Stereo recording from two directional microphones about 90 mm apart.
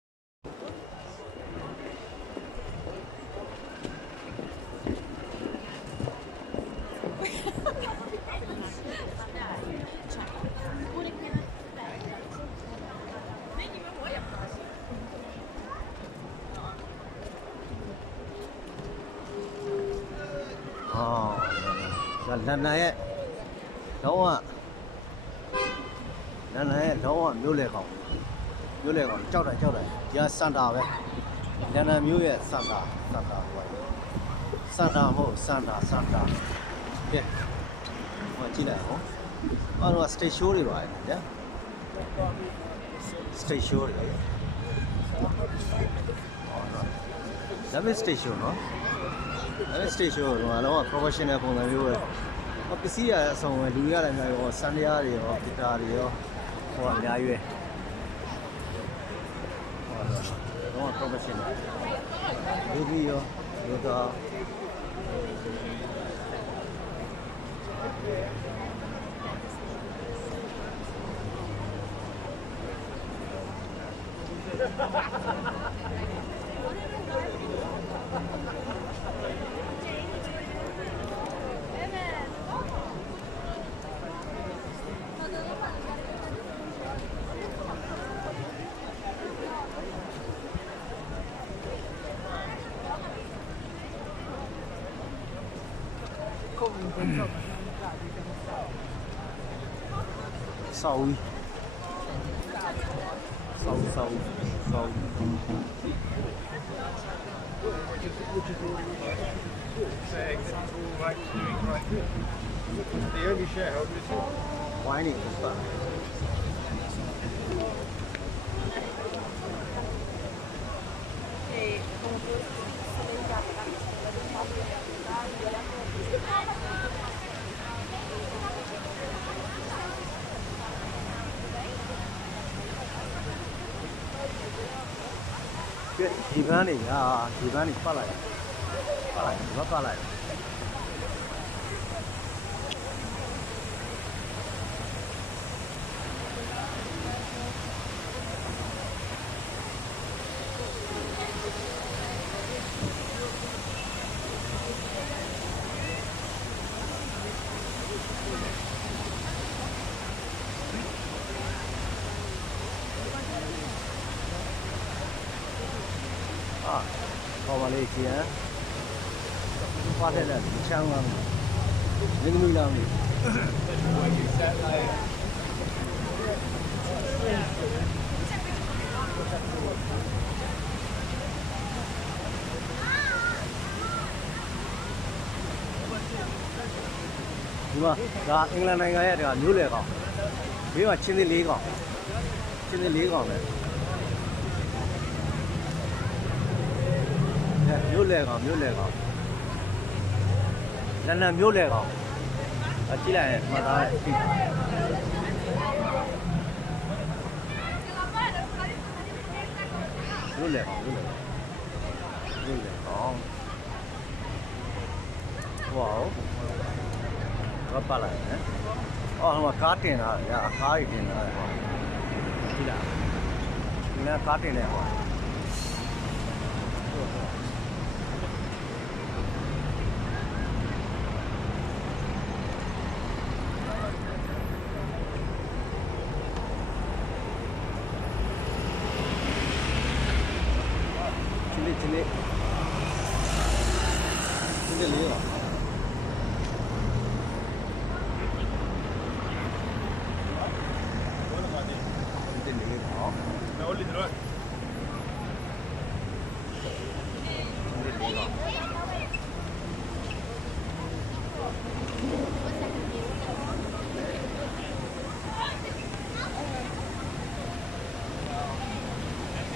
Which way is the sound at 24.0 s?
40° left (ahead or behind).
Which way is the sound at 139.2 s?
20° left (ahead or behind).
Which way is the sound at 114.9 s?
40° left (ahead or behind).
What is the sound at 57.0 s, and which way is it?
Speech, 20° left (ahead or behind).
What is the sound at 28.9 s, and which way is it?
Speech, 45° left (ahead or behind).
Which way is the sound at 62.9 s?
35° left (ahead or behind).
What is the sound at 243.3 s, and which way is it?
Vehicle, centre (ahead or behind).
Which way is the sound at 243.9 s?
15° right (ahead or behind).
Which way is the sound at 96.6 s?
75° left (ahead or behind).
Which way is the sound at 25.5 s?
60° left (ahead or behind).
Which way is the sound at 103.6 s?
20° left (ahead or behind).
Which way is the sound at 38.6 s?
55° left (ahead or behind).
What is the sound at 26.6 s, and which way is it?
Speech, 35° left (ahead or behind).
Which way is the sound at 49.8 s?
40° left (ahead or behind).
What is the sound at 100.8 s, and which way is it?
Speech, 35° left (ahead or behind).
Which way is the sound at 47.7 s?
35° left (ahead or behind).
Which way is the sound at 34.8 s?
60° left (ahead or behind).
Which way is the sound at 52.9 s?
40° left (ahead or behind).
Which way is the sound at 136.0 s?
30° left (ahead or behind).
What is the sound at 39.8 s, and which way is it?
Speech, 45° left (ahead or behind).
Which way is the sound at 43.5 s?
35° left (ahead or behind).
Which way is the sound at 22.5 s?
35° left (ahead or behind).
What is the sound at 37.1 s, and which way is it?
Speech, 55° left (ahead or behind).